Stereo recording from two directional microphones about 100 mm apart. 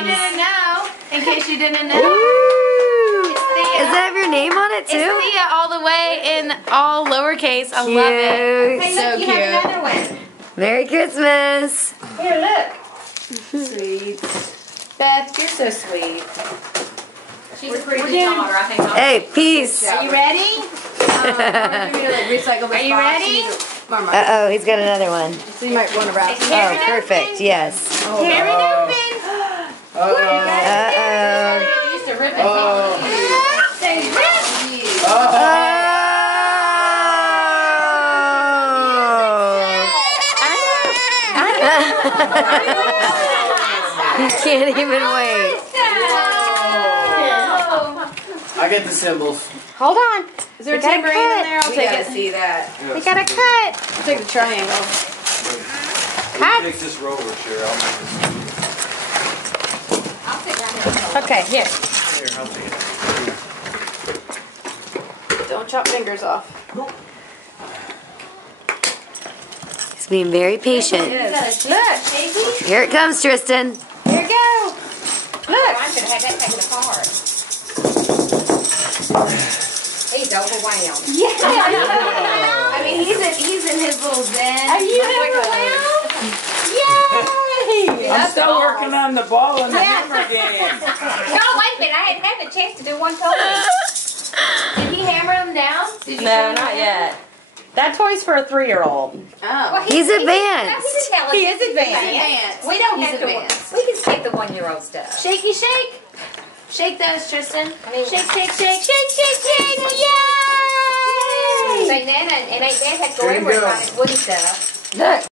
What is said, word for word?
didn't know, in case you didn't know. Ooh. Does it have your name on it too? It's Thea all the way in all lowercase. I cute. love it. Hey, so look, you cute. Have another one. Merry Christmas. Here, look. Sweet. Beth, you're so sweet. She's a pretty good daughter, I think. Hey, peace. Are you ready? Um, Are you ready? Uh oh, he's got another one. So you might want to wrap. Oh, perfect. Yes. Oh, Tear it open. Uh oh. Uh oh. Used to rip it off. Say rip. Oh. You can't even wait. I get the symbols. Hold on. Is there we a tambourine in there? I'll we take it. See that. Yes. We gotta cut. I'll take the triangle. Cut. Take this roller chair. I'll make this. I'll sit down here. Okay, here. Here, I'll take it. Don't chop fingers off. Nope. He's being very patient. Look. Here it comes, Tristan. Here you go. Look. I should have that taken apart. He's overwhelmed. Yeah. I mean, he's in, he's in his little zen. Are you overwhelmed? Yay! I'm That's still awesome. working on the ball and the yeah. hammer game. No, wait a minute. I hadn't had the chance to do one toy. Did he hammer them down? Did you no, not yet. That toy's for a three-year-old. Oh. Well, he's, he's advanced. He's intelligent. He is advanced. He's advanced. We don't he's have advanced. to. We can skip the one-year-old stuff. Shaky shake. Shake those, Tristan. I mean, shake, shake, shake, shake, shake, shake. Yay! Yay! Say, Nana, and Aunt Dan had to go everywhere finding woody stuff. Look.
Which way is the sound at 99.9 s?
Centre (ahead or behind).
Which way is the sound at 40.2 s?
10° left (ahead or behind).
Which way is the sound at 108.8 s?
10° left (ahead or behind).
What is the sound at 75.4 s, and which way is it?
Speech, 25° right (ahead or behind).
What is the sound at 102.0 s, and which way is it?
A woman's voice, 25° left (ahead or behind).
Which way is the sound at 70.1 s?
Centre (ahead or behind).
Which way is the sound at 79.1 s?
35° left (ahead or behind).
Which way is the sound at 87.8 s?
25° left (ahead or behind).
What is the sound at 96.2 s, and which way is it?
Speech, 20° right (ahead or behind).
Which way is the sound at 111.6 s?
25° left (ahead or behind).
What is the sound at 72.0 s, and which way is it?
A child's voice, 30° left (ahead or behind).